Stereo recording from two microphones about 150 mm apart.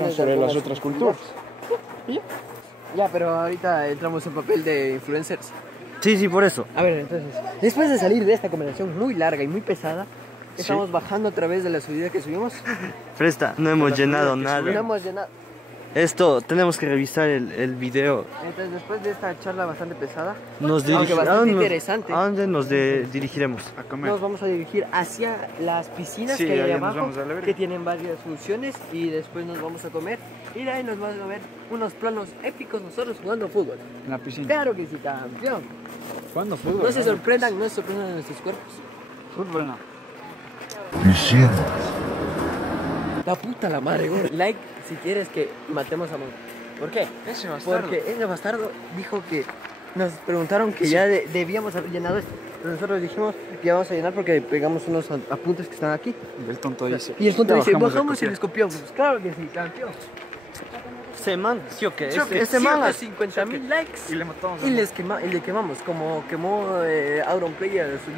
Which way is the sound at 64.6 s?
25° right (ahead or behind).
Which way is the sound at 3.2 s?
15° right (ahead or behind).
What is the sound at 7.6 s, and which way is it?
Speech, 20° right (ahead or behind).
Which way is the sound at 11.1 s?
25° right (ahead or behind).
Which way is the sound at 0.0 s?
35° right (ahead or behind).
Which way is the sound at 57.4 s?
15° right (ahead or behind).